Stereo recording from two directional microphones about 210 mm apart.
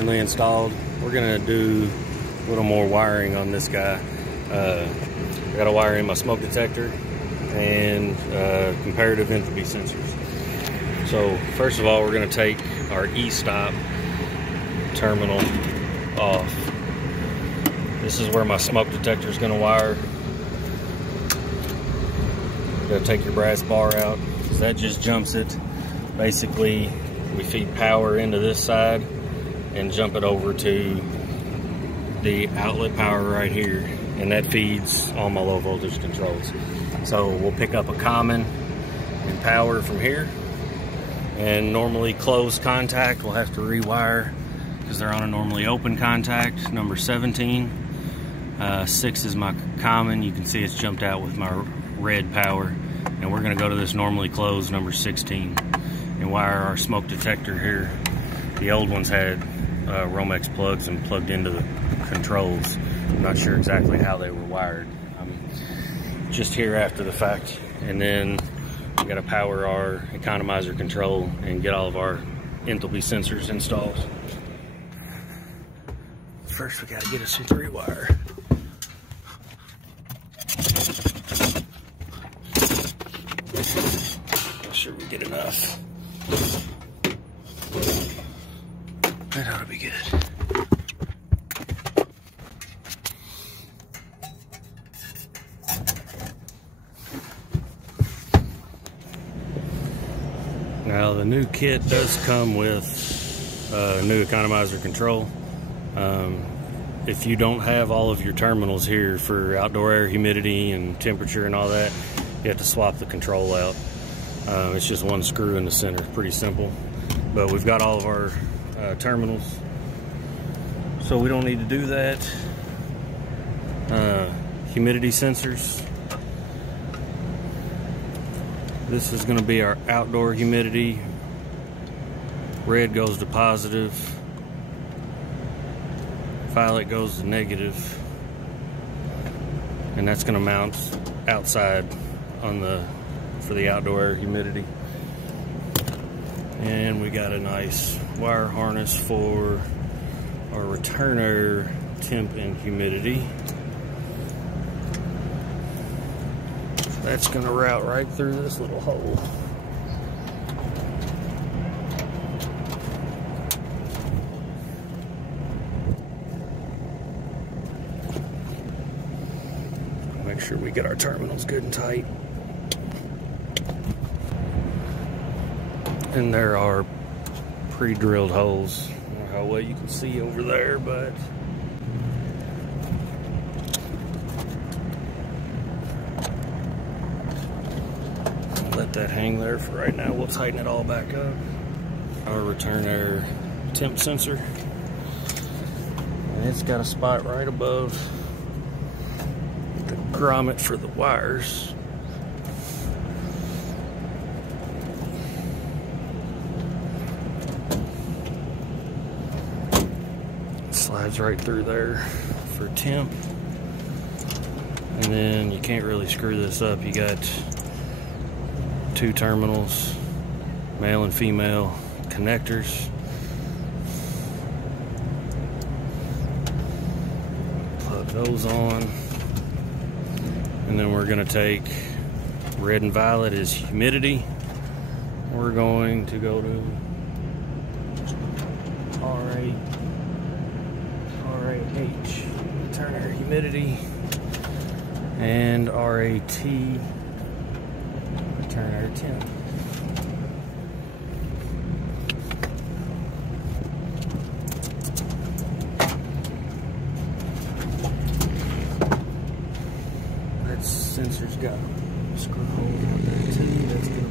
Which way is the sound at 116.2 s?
45° right (ahead or behind).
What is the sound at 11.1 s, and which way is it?
Speech, centre (ahead or behind).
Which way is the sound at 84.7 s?
30° right (ahead or behind).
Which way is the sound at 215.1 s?
45° right (ahead or behind).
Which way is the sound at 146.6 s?
40° right (ahead or behind).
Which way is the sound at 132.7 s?
45° right (ahead or behind).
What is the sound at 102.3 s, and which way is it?
Speech, 45° right (ahead or behind).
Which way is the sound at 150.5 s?
40° right (ahead or behind).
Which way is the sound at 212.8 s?
40° right (ahead or behind).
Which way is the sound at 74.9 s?
10° right (ahead or behind).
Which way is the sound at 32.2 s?
Centre (ahead or behind).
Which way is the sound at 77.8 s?
10° right (ahead or behind).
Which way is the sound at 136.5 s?
45° right (ahead or behind).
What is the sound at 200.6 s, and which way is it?
Speech, 55° right (ahead or behind).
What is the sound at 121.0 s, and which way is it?
Speech, 5° right (ahead or behind).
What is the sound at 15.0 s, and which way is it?
Speech, centre (ahead or behind).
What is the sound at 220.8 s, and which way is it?
Speech, 50° right (ahead or behind).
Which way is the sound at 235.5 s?
55° right (ahead or behind).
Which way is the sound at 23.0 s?
10° right (ahead or behind).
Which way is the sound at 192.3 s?
30° right (ahead or behind).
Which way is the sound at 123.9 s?
45° right (ahead or behind).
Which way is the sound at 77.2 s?
30° right (ahead or behind).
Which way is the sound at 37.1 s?
10° right (ahead or behind).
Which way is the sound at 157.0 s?
45° right (ahead or behind).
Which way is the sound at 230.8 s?
45° right (ahead or behind).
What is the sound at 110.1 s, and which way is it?
Speech, 40° right (ahead or behind).